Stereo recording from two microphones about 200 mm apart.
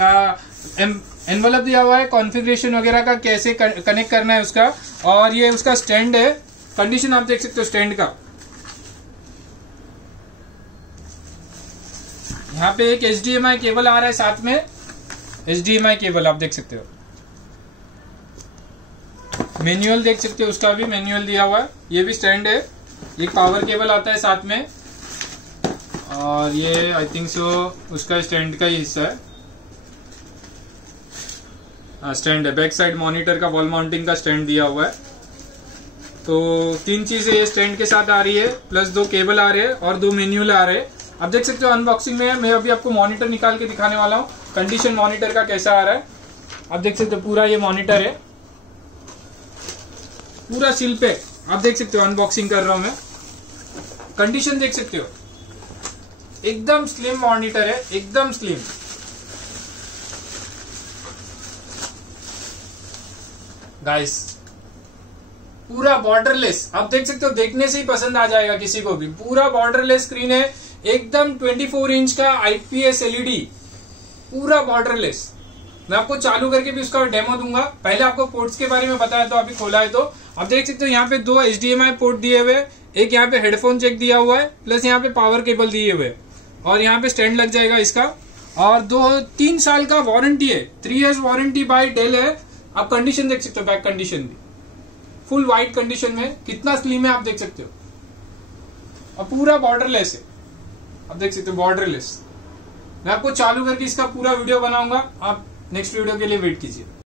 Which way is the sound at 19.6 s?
45° right (ahead or behind).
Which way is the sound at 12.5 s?
30° right (ahead or behind).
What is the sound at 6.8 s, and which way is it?
Speech, 30° right (ahead or behind).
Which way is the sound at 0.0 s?
40° right (ahead or behind).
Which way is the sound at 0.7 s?
45° right (ahead or behind).